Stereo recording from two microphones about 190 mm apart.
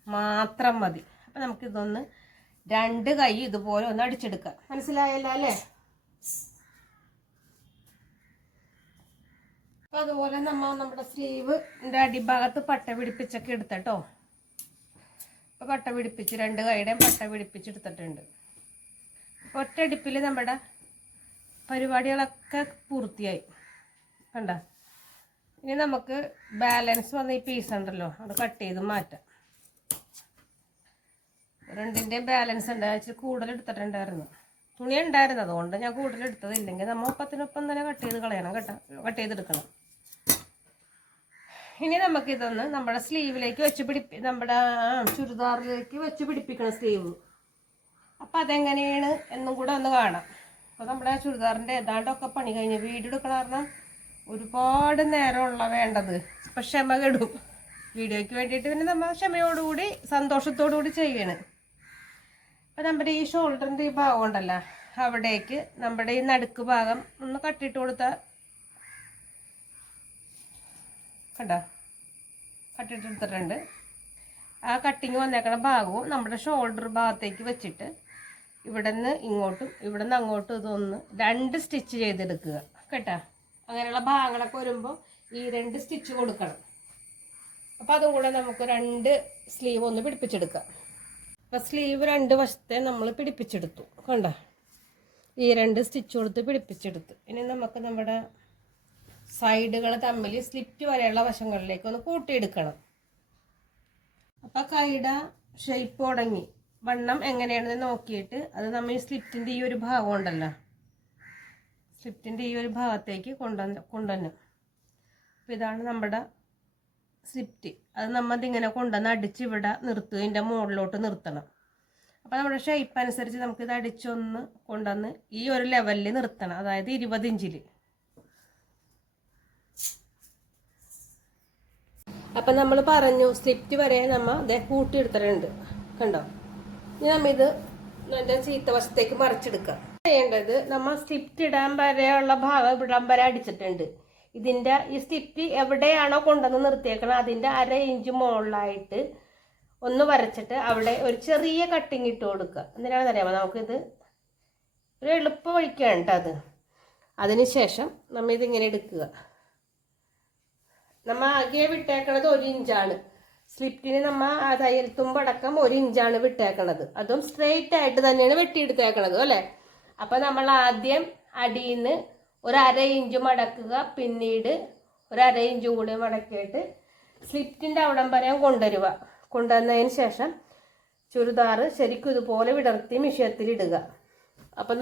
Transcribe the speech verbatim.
മാത്രം മതി. അപ്പം നമുക്കിതൊന്ന് രണ്ട് കൈ ഇതുപോലെ ഒന്ന് അടിച്ചെടുക്കാം. മനസ്സിലായല്ലോ അല്ലേ? അപ്പം അതുപോലെ നമ്മൾ നമ്മുടെ സ്ലീവിൻ്റെ അടിഭാഗത്ത് പട്ട പിടിപ്പിച്ചൊക്കെ എടുത്തട്ടോ. അപ്പോൾ പട്ട പിടിപ്പിച്ച് രണ്ട് കൈയുടെയും പട്ട പിടിപ്പിച്ചെടുത്തിട്ടുണ്ട്. ഒറ്റയടിപ്പിൽ നമ്മുടെ പരിപാടികളൊക്കെ പൂർത്തിയായി. കണ്ട, ഇനി നമുക്ക് ബാലൻസ് വന്ന ഈ പീസ് ഉണ്ടല്ലോ അത് കട്ട് ചെയ്ത് മാറ്റാം. രണ്ടിൻ്റെയും ബാലൻസ് ഉണ്ട്, ഇച്ചിരി കൂടുതൽ എടുത്തിട്ടുണ്ടായിരുന്നു. തുണി ഉണ്ടായിരുന്നു, അതുകൊണ്ട് ഞാൻ കൂടുതൽ എടുത്തത്. ഇല്ലെങ്കിൽ നമ്മൾ ഒപ്പത്തിനൊപ്പം തന്നെ കട്ട് ചെയ്ത് കളയണം കേട്ടോ, കട്ട് ചെയ്തെടുക്കണം. ഇനി നമുക്കിതൊന്ന് നമ്മുടെ സ്ലീവിലേക്ക് വെച്ച് പിടിപ്പി നമ്മുടെ ചുരിദാറിലേക്ക് വെച്ച് പിടിപ്പിക്കണം സ്ലീവ്. അപ്പം അതെങ്ങനെയാണ് എന്നും കൂടെ ഒന്ന് കാണാം. അപ്പോൾ നമ്മുടെ ചുരിദാറിൻ്റെ ഏതാണ്ടൊക്കെ പണി കഴിഞ്ഞ് വീഡിയോ എടുക്കണം. കാരണം ഒരുപാട് നേരമുള്ള വേണ്ടത്, ഇപ്പം ക്ഷമ കെടും. വീഡിയോയ്ക്ക് വേണ്ടിയിട്ട് പിന്നെ നമ്മൾ ക്ഷമയോടുകൂടി സന്തോഷത്തോടു കൂടി ചെയ്യണം. അപ്പം നമ്മുടെ ഈ ഷോൾഡറിൻ്റെ ഈ ഭാഗം ഉണ്ടല്ലോ, അവിടേക്ക് നമ്മുടെ ഈ നടുക്ക് ഭാഗം ഒന്ന് കട്ടിട്ട് കൊടുത്താൽ കണ്ടോ, കട്ടിട്ടെടുത്തിട്ടുണ്ട്. ആ കട്ടിങ് വന്നേക്കണ ഭാഗവും നമ്മുടെ ഷോൾഡർ ഭാഗത്തേക്ക് വെച്ചിട്ട് ഇവിടെ നിന്ന് ഇങ്ങോട്ടും ഇവിടെ നിന്ന് അങ്ങോട്ടും ഇതൊന്ന് രണ്ട് സ്റ്റിച്ച് ചെയ്തെടുക്കുക കേട്ടോ. അങ്ങനെയുള്ള ഭാഗങ്ങളൊക്കെ വരുമ്പോൾ ഈ രണ്ട് സ്റ്റിച്ച് കൊടുക്കണം. അപ്പോൾ അതും കൂടെ നമുക്ക് രണ്ട് സ്ലീവ് ഒന്ന് പിടിപ്പിച്ചെടുക്കാം. അപ്പോൾ സ്ലീവ് രണ്ട് വശത്തെ നമ്മൾ പിടിപ്പിച്ചെടുത്തു കണ്ടോ, ഈ രണ്ട് സ്റ്റിച്ച് കൊടുത്ത് പിടിപ്പിച്ചെടുത്തു. ഇനി നമുക്ക് നമ്മുടെ സൈഡുകൾ തമ്മിൽ സ്ലിറ്റ് വരെയുള്ള വശങ്ങളിലേക്ക് ഒന്ന് കൂട്ടിയെടുക്കണം. അപ്പോൾ കൈയുടെ ഷേപ്പ് തുടങ്ങി വണ്ണം എങ്ങനെയാണെന്ന് നോക്കിയിട്ട് അത് നമ്മൾ ഈ സ്ലിറ്റിൻ്റെ ഈ ഒരു ഭാഗം ഉണ്ടല്ലോ, സ്ലിറ്റിൻ്റെ ഈ ഒരു ഭാഗത്തേക്ക് കൊണ്ടുവന്ന് കൊണ്ടുവന്നു. അപ്പോൾ ഇതാണ് നമ്മുടെ സ്ലിറ്റ്. അത് നമ്മളിങ്ങനെ കൊണ്ടുവന്ന് അടിച്ച് ഇവിടെ നിർത്തുക, ഇതിൻ്റെ മുകളിലോട്ട് നിർത്തണം. അപ്പോൾ നമ്മുടെ ഷേപ്പ് അനുസരിച്ച് നമുക്കിത് അടിച്ചൊന്ന് കൊണ്ടുവന്ന് ഈ ഒരു ലെവലിൽ നിർത്തണം, അതായത് ഇരുപത് ഇഞ്ചിൽ. അപ്പം നമ്മൾ പറഞ്ഞു സ്ലിറ്റ് വരെ നമ്മൾ അതേ കൂട്ടിയെടുത്തിട്ടുണ്ട് കണ്ടോ. ഇനി നമ്മ ഇത് നല്ല ചീത്ത വശത്തേക്ക് മറിച്ചെടുക്കാം. ചെയ്യേണ്ടത് നമ്മൾ സ്ലിറ്റ് ഇടാൻ വരെയുള്ള ഭാഗം ഇടാൻ വരെ അടിച്ചിട്ടുണ്ട്. ഇതിൻ്റെ ഈ സ്ലിറ്റ് എവിടെയാണോ കൊണ്ടുവന്ന് നിർത്തിയേക്കണം അതിൻ്റെ അര ഇഞ്ച് മുകളിലായിട്ട് ഒന്ന് വരച്ചിട്ട് അവിടെ ഒരു ചെറിയ കട്ടിങ് ഇട്ട് കൊടുക്കുക. എന്തിനാണെന്ന് അറിയാമോ, നമുക്കിത് ഒരു എളുപ്പ വഴിക്കാണ് കേട്ടോ അത്. അതിന് ശേഷം നമ്മൾ ഇതിങ്ങനെ എടുക്കുക. നമ്മൾ ആകെ വിട്ടേക്കണത് ഒരു ഇഞ്ചാണ്. സ്ലിറ്റിന് നമ്മൾ ആ തയ്യൽ തുമ്പടക്കം ഒരു ഇഞ്ചാണ് വിട്ടേക്കണത്. അതും സ്ട്രെയിറ്റ് ആയിട്ട് തന്നെയാണ് വെട്ടിയെടുത്തേക്കണത് അല്ലേ. അപ്പം നമ്മൾ ആദ്യം അടിയിൽ നിന്ന് ഒരു അര ഇഞ്ച് മടക്കുക, പിന്നീട് ഒരു അര ഇഞ്ചും കൂടി മടക്കിയിട്ട് സ്ലിറ്റിൻ്റെ അവിടം വരെ കൊണ്ടുവരിക. കൊണ്ടുവന്നതിന് ശേഷം ചുരിദാർ ശരിക്കും ഇതുപോലെ വിടർത്തി മിഷ്യത്തിലിടുക. അപ്പം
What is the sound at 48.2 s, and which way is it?
A woman's voice, 5° left (ahead or behind).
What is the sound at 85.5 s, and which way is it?
A woman's voice, 35° right (ahead or behind).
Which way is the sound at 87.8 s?
45° right (ahead or behind).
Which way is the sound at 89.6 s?
35° right (ahead or behind).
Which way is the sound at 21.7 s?
5° left (ahead or behind).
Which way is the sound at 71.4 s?
10° left (ahead or behind).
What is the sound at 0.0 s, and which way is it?
A woman's voice, 5° left (ahead or behind).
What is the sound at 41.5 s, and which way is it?
A woman's voice, 5° left (ahead or behind).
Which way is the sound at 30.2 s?
5° left (ahead or behind).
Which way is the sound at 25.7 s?
5° left (ahead or behind).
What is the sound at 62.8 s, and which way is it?
A woman's voice, 10° left (ahead or behind).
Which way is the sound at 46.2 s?
10° right (ahead or behind).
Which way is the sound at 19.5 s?
5° left (ahead or behind).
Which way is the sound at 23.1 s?
5° left (ahead or behind).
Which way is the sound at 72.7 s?
10° left (ahead or behind).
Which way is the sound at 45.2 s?
Centre (ahead or behind).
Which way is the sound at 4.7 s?
15° right (ahead or behind).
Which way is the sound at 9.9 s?
45° right (ahead or behind).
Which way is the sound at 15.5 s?
Centre (ahead or behind).